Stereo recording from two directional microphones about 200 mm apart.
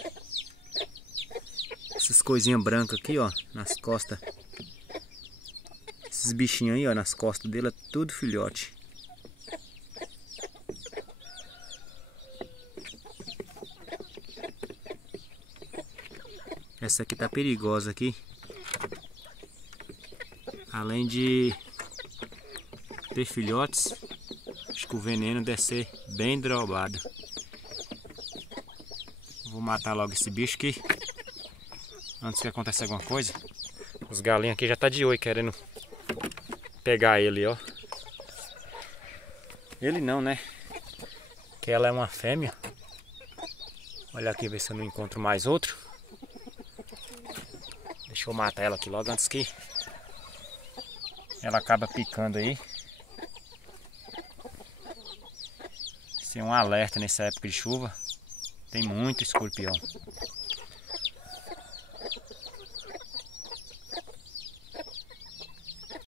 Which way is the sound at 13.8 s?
50° right (ahead or behind).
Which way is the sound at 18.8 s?
25° right (ahead or behind).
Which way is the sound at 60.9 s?
60° right (ahead or behind).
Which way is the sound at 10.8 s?
55° right (ahead or behind).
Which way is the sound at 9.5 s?
40° right (ahead or behind).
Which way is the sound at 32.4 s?
5° right (ahead or behind).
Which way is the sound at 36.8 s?
5° right (ahead or behind).